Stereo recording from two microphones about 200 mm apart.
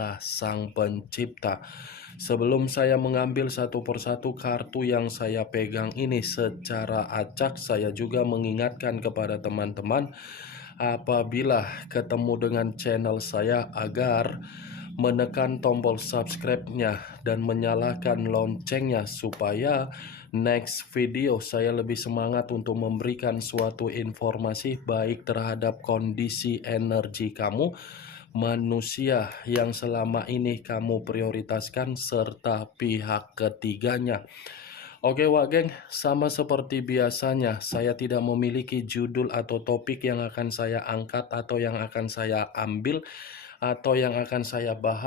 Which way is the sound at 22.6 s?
50° left (ahead or behind).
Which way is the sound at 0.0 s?
50° left (ahead or behind).